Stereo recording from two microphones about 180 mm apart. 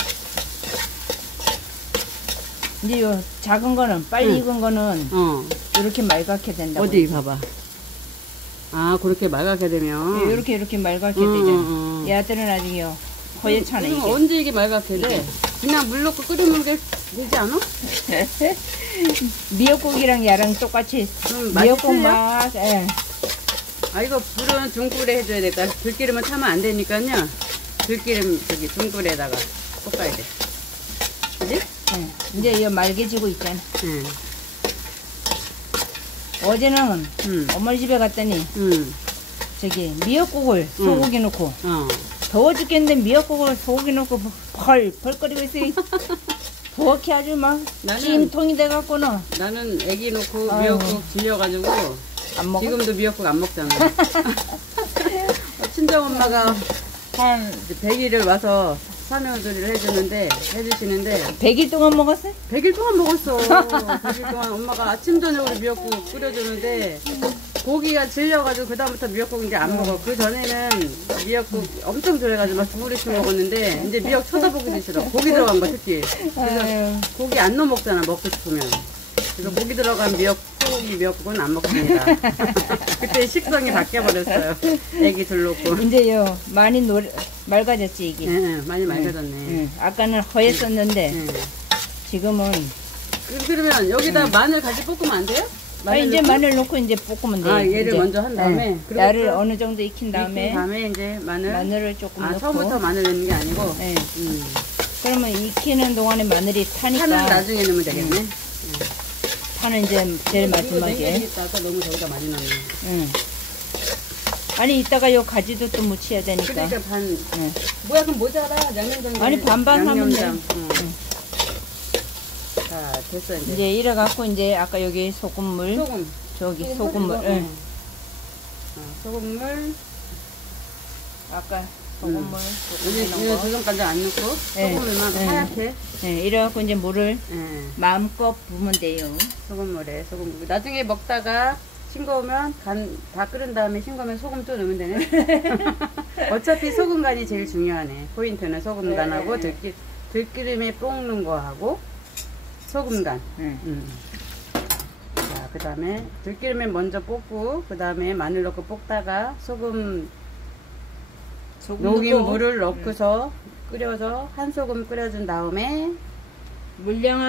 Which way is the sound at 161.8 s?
20° right (ahead or behind).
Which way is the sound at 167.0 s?
50° left (ahead or behind).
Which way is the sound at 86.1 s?
45° left (ahead or behind).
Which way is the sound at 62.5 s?
15° right (ahead or behind).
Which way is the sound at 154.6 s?
20° right (ahead or behind).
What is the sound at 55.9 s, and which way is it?
Stir, 20° right (ahead or behind).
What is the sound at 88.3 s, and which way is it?
Speech, 15° right (ahead or behind).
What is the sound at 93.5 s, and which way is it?
Speech, 20° right (ahead or behind).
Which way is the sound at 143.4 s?
20° right (ahead or behind).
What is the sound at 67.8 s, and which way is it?
Speech, 20° right (ahead or behind).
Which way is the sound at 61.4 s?
35° left (ahead or behind).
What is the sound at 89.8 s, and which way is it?
Sizzle, 45° left (ahead or behind).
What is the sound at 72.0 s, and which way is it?
Speech, 15° right (ahead or behind).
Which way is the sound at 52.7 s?
25° right (ahead or behind).